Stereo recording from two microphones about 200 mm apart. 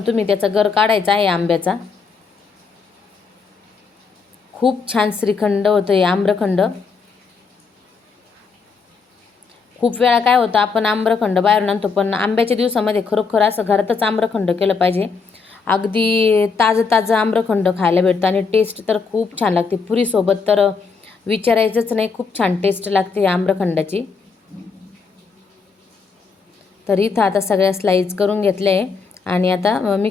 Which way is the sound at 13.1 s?
Centre (ahead or behind).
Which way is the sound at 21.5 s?
10° left (ahead or behind).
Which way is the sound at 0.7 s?
25° right (ahead or behind).